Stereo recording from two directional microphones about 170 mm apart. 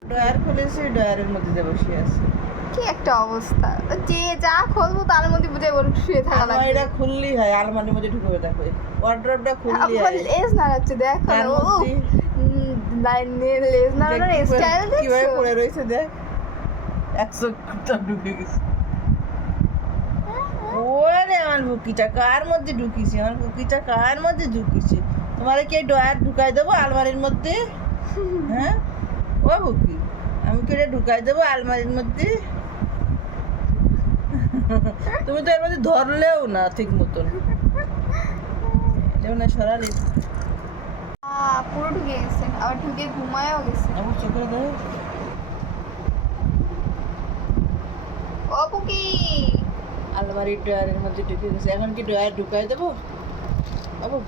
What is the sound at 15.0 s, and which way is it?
Speech, 55° right (ahead or behind).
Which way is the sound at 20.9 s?
50° right (ahead or behind).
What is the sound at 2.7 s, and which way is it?
Speech, 20° left (ahead or behind).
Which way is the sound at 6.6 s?
40° right (ahead or behind).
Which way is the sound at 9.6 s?
20° left (ahead or behind).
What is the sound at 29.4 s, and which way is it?
Speech, 65° right (ahead or behind).